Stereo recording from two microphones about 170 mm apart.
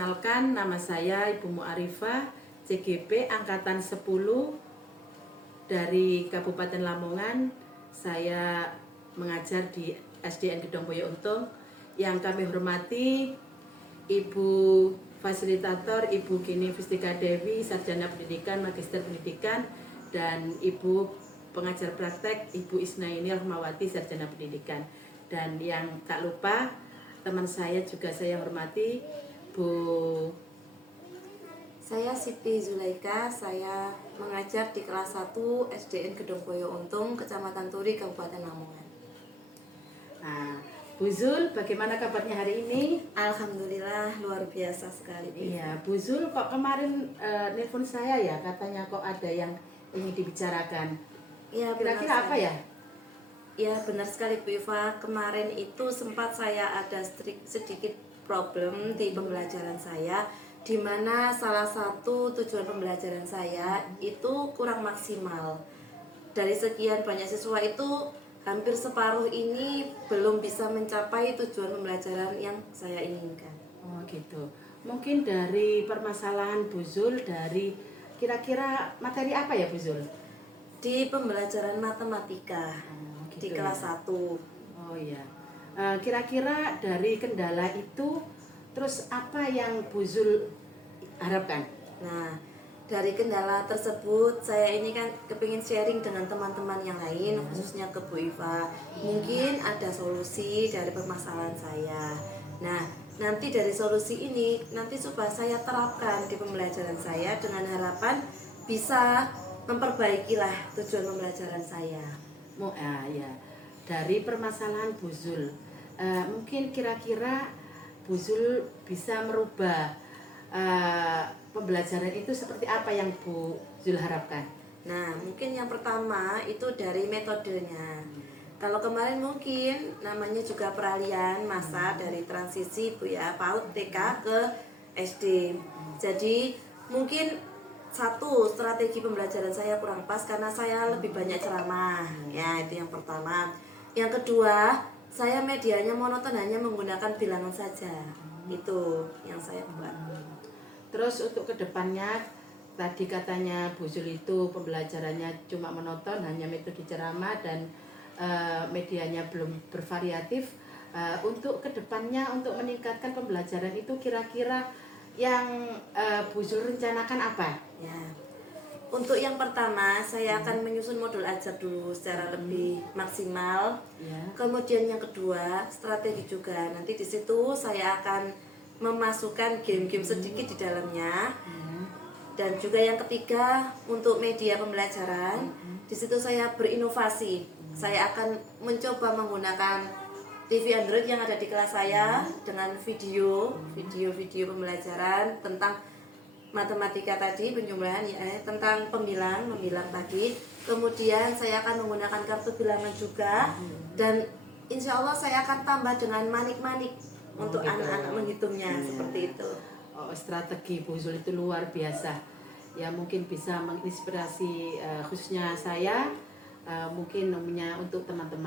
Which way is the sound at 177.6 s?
15° right (ahead or behind).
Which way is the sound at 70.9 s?
15° right (ahead or behind).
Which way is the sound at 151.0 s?
5° left (ahead or behind).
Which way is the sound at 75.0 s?
10° left (ahead or behind).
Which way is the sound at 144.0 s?
15° right (ahead or behind).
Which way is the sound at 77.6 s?
10° left (ahead or behind).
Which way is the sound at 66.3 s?
15° right (ahead or behind).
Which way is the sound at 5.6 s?
15° left (ahead or behind).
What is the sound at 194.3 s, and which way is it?
A woman's voice, 15° right (ahead or behind).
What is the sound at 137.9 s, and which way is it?
A woman's voice, 15° right (ahead or behind).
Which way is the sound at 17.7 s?
15° left (ahead or behind).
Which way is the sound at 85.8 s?
10° left (ahead or behind).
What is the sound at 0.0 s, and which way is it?
Speech, 15° left (ahead or behind).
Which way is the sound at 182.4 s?
15° right (ahead or behind).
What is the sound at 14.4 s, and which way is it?
Speech, 10° left (ahead or behind).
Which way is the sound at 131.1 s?
15° right (ahead or behind).